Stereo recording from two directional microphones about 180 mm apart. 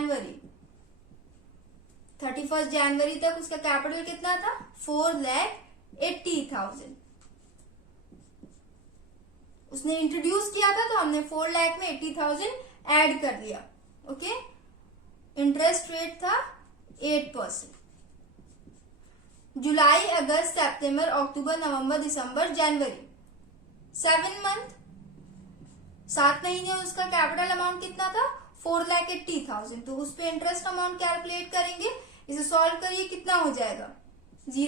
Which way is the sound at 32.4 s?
20° left (ahead or behind).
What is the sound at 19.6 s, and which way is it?
A woman's voice, 20° left (ahead or behind).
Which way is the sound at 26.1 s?
20° left (ahead or behind).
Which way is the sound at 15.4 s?
20° left (ahead or behind).